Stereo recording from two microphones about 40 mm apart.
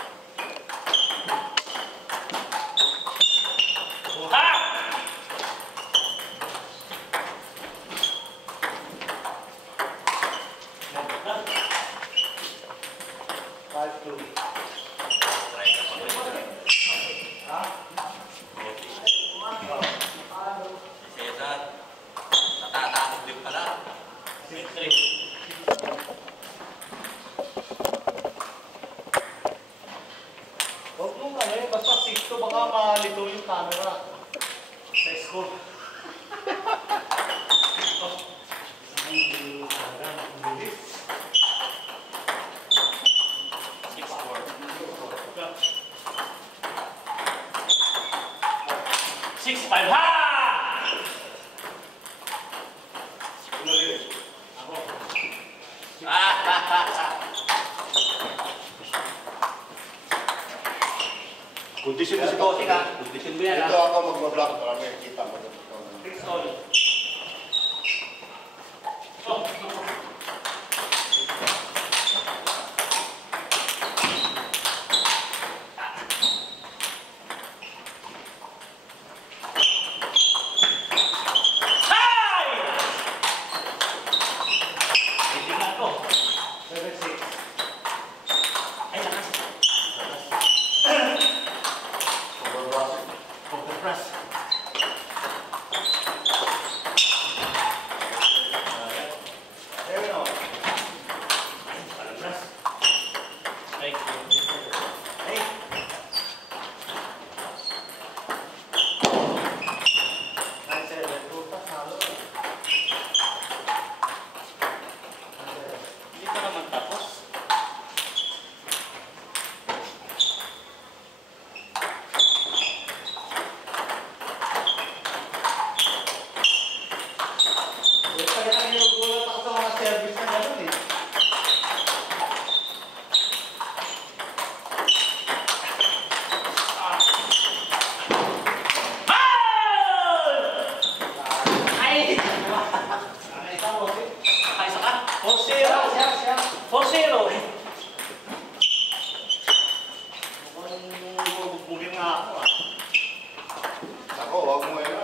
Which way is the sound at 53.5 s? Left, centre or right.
Right.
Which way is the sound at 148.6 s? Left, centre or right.
Centre.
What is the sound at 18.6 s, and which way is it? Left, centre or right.
Basketball bounce, centre.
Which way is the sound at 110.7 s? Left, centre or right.
Centre.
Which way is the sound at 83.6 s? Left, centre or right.
Centre.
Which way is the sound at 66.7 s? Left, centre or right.
Centre.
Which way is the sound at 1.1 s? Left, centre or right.
Centre.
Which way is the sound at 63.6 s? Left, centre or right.
Right.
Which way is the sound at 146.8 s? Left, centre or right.
Centre.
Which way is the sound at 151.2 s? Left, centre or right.
Centre.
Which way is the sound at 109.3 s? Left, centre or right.
Centre.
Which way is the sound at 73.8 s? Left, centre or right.
Centre.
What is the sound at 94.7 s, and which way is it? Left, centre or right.
Ping, centre.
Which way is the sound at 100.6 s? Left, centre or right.
Centre.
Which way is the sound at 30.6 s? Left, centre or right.
Centre.